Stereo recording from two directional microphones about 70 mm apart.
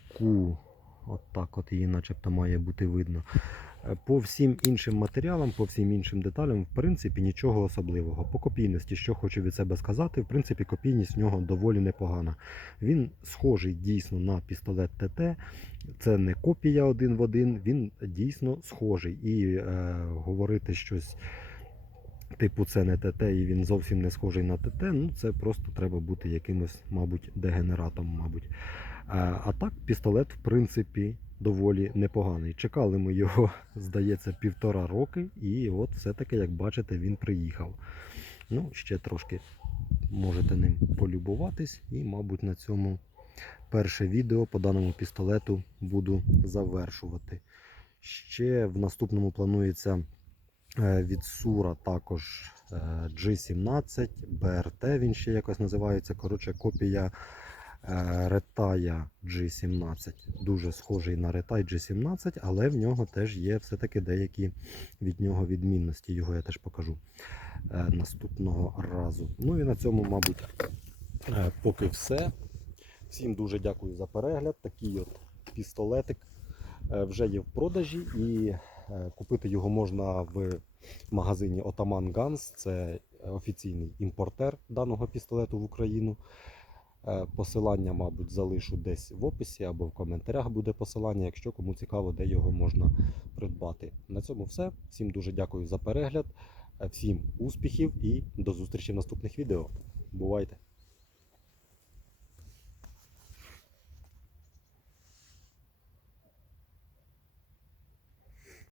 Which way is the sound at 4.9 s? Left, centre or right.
Centre.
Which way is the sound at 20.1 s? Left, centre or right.
Centre.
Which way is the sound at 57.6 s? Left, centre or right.
Centre.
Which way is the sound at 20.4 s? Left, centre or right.
Right.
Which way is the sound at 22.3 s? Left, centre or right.
Right.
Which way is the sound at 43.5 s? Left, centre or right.
Right.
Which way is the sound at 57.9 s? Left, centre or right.
Right.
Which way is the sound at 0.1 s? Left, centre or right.
Right.